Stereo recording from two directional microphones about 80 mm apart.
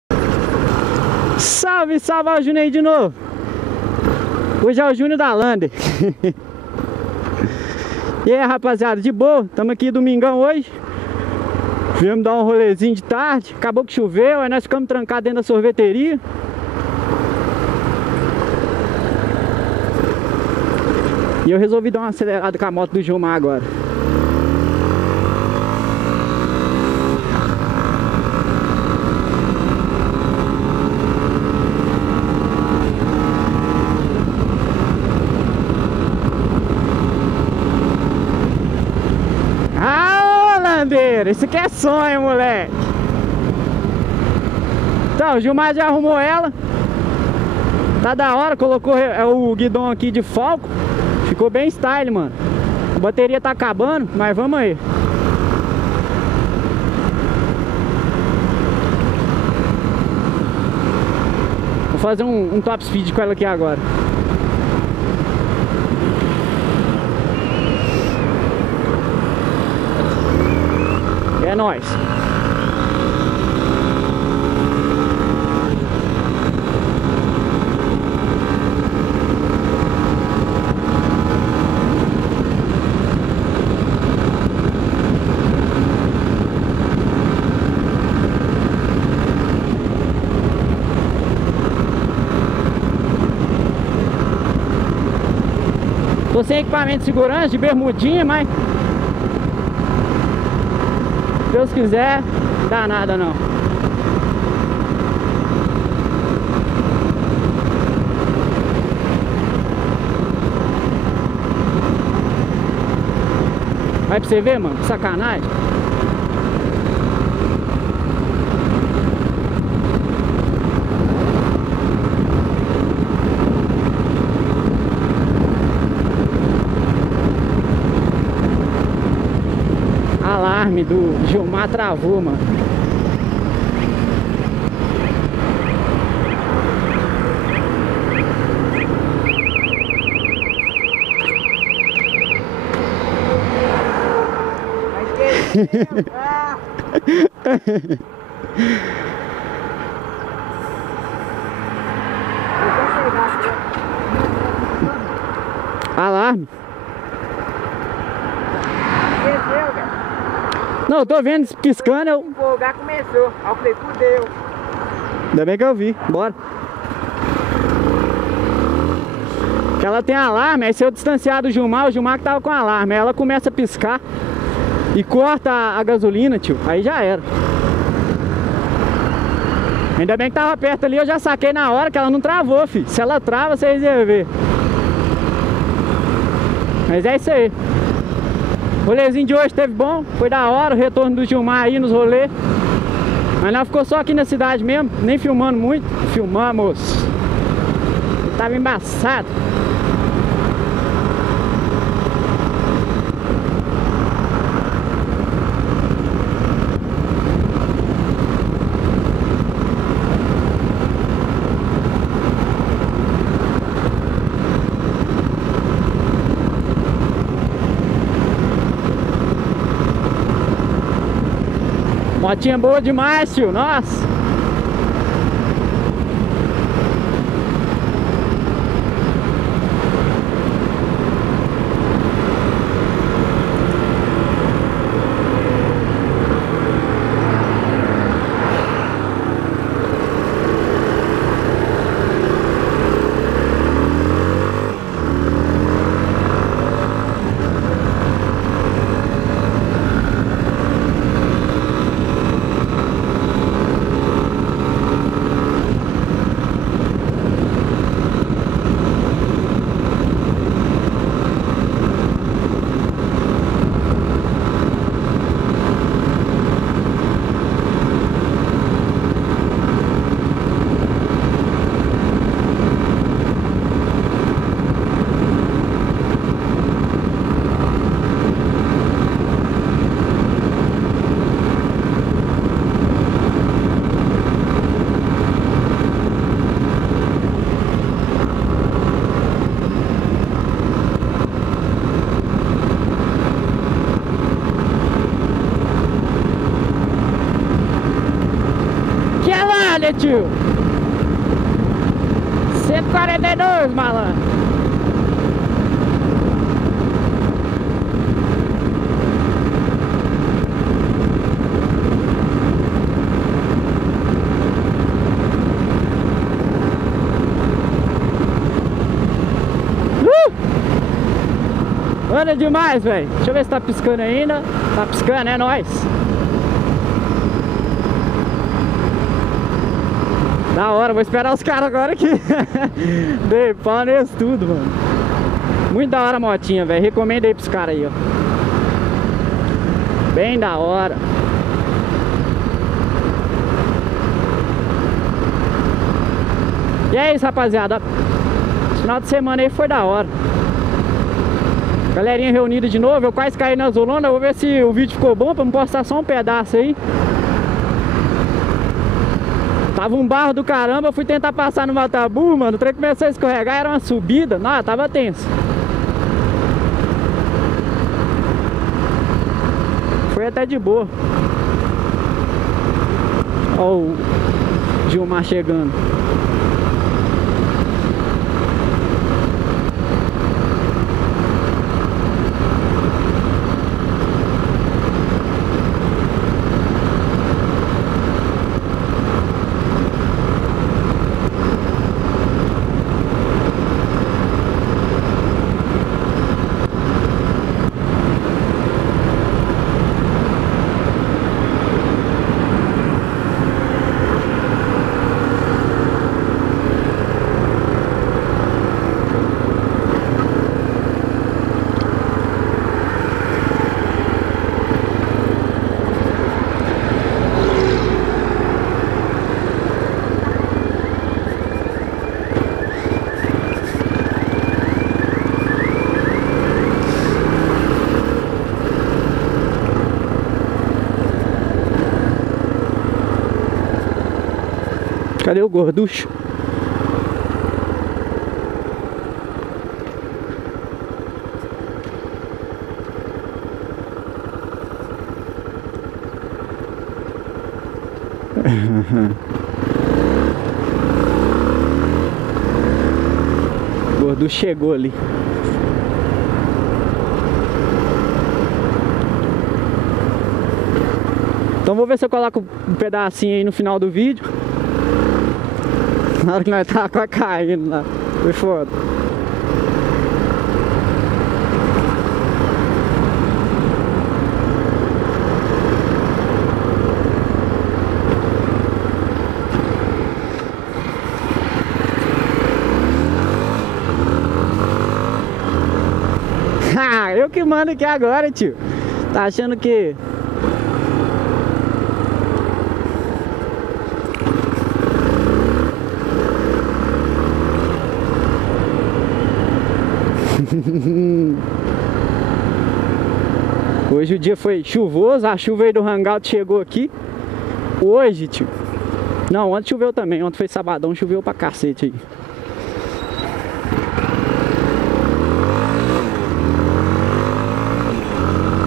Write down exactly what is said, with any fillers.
Salve, salve o Júnior aí de novo. Hoje é o Júnior da Lander. E aí, rapaziada, de boa? Estamos aqui domingão hoje. Viemos dar um rolezinho de tarde. Acabou que choveu, aí nós ficamos trancados dentro da sorveteria. E eu resolvi dar uma acelerada com a moto do Gilmar agora. Isso aqui é sonho, moleque. Então, o Gilmar já arrumou ela. Tá da hora, colocou o guidão aqui de foco. Ficou bem style, mano. A bateria tá acabando, mas vamos aí. Vou fazer um, um top speed com ela aqui agora. É nóis. Tô sem equipamento de segurança, de bermudinha, mas se Deus quiser, não dá nada não. Vai pra você ver, mano, que sacanagem. Alarme do Gilmar travou, mano. Alarme. Não, eu tô vendo piscando, eu... O lugar começou, aí eu falei, fudeu. Ainda bem que eu vi, bora. Porque ela tem alarme, aí se eu distanciar do Gilmar, o Gilmar que tava com alarme, aí ela começa a piscar e corta a, a gasolina, tio, aí já era. Ainda bem que tava perto ali, eu já saquei na hora que ela não travou, filho. Se ela trava, vocês iam ver. Mas é isso aí. O rolezinho de hoje teve bom, foi da hora, o retorno do Gilmar aí nos rolês. Mas nós ficou só aqui na cidade mesmo, nem filmando muito. Filmamos. Ele tava embaçado. Motinha boa demais, tio, nossa. Tio, cento e quarenta e dois, malandro. Uh! Anda demais, velho. Deixa eu ver se tá piscando ainda. Tá piscando, é nóis. Da hora, vou esperar os caras agora aqui. Dei pau neles tudo, mano. Muito da hora a motinha, velho. Recomendo aí pros caras aí, ó. Bem da hora. E é isso, rapaziada. Esse final de semana aí foi da hora. Galerinha reunida de novo. Eu quase caí na Zolona. Vou ver se o vídeo ficou bom pra me postar só um pedaço aí. Tava um barro do caramba, eu fui tentar passar no Matabu, mano, o trem começou a escorregar, era uma subida, não, tava tenso. Foi até de boa. Ó o Gilmar chegando. Cadê o gorducho? O gorducho chegou ali. Então vou ver se eu coloco um pedacinho aí no final do vídeo. Na hora que nós tava quase caindo lá. Foi foda. Ah, eu que mando aqui agora, tio. Tá achando que... Hoje o dia foi chuvoso, a chuva aí do Hangout chegou aqui. Hoje, tio. Não, ontem choveu também, ontem foi sabadão, choveu pra cacete aí.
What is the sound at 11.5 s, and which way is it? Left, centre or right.
Vehicle, right.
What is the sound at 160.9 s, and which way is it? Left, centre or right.
Speech, centre.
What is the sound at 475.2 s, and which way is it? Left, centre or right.
Vehicle, right.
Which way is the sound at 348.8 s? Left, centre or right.
Centre.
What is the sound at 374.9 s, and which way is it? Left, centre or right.
Speech, centre.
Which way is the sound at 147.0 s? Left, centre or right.
Centre.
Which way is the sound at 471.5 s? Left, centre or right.
Right.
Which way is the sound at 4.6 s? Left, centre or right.
Centre.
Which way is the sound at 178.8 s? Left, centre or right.
Right.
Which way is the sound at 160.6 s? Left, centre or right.
Right.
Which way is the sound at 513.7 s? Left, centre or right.
Right.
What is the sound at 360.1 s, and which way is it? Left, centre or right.
Speech, centre.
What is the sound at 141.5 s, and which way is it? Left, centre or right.
Vehicle, centre.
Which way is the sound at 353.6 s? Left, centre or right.
Centre.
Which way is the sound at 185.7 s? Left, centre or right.
Right.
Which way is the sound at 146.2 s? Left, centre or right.
Right.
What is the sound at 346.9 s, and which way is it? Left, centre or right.
Speech, centre.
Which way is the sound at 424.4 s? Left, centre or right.
Right.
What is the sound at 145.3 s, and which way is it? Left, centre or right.
Speech, centre.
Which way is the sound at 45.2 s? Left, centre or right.
Centre.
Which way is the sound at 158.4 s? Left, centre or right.
Right.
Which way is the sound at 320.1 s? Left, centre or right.
Centre.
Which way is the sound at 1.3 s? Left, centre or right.
Centre.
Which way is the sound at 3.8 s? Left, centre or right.
Right.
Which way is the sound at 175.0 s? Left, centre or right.
Centre.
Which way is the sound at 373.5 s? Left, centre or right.
Right.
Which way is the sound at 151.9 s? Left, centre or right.
Right.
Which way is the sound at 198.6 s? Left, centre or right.
Centre.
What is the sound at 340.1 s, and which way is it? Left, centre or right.
Speech, centre.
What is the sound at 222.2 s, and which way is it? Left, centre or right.
Speech, centre.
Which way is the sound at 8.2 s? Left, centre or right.
Centre.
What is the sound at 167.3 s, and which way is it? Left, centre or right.
Vehicle, right.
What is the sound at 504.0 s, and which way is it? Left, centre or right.
Speech, centre.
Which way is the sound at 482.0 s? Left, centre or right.
Right.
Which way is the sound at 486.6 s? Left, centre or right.
Centre.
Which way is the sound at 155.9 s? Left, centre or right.
Centre.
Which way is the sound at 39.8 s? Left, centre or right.
Centre.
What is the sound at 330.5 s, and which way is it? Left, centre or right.
Speech, centre.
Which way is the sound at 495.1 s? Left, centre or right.
Right.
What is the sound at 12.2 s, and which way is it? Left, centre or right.
Speech, centre.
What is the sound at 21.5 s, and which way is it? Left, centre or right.
Speech, centre.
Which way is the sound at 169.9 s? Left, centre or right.
Centre.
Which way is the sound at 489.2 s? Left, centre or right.
Centre.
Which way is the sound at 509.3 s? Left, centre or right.
Centre.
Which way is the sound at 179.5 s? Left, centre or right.
Centre.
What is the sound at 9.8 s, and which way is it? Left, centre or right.
Speech, centre.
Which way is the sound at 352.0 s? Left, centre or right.
Centre.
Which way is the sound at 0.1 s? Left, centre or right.
Right.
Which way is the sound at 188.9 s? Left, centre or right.
Centre.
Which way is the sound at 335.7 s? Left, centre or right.
Centre.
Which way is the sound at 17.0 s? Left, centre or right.
Right.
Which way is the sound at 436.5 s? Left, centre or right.
Right.